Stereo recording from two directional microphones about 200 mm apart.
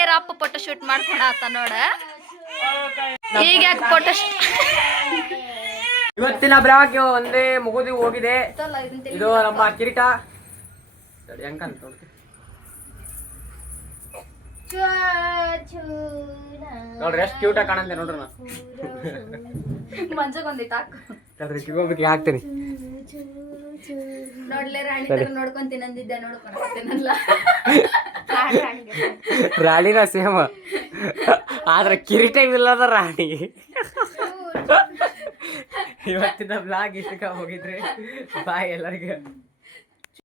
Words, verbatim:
ಅಪ್ಪ photo shoot ಮಾಡ್ಕೊಂಡ ಆತ ನೋಡ. ಈಗ ಯಾಕೆ ಫೋಟೋ ಇವತ್ತಿನ ಬ್ಲಾಗ್ ಒಂದೇ ಮುಗಿದು ಹೋಗಿದೆ. ಇದು ನಮ್ಮ ಕಿರೀಟ ಹೆಂಗಂತ ನೋಡ್ರಿ ಎಷ್ಟು ಕ್ಯೂಟ್ ಆಗಿ ಕಾಣಂತೆ ನೋಡ್ರಿ. ನಾ ಮಂಚಗೊಂದಿಟ್ಟು ಹಾಕ್ರಿ ಕಿಗೋಬಿಕ್ಕೆ ಹಾಕ್ತೀನಿ ನೋಡ್ಲೆ. ರಾಣಿ ತರ ನೋಡ್ಕೊಂತೀನಿ ಅಂದಿದ್ದೆ, ನೋಡ್ಕೊಂತೀನಲ್ಲ ರಾಣಿನ ಸೇಮ, ಆದ್ರೆ ಕಿರೀಟ ಇಲ್ಲದ ರಾಣಿ. ಇವತ್ತಿನ ಬ್ಲಾಗ್ ಇಷ್ಟಕ್ಕೆ ಹೋಗಿದ್ರಿ. ಬಾಯ್ ಎಲ್ಲರಿಗೂ.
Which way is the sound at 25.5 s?
50° left (ahead or behind).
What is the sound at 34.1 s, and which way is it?
Chuckle, 20° right (ahead or behind).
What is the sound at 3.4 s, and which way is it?
Speech, 10° left (ahead or behind).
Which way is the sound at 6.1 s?
15° left (ahead or behind).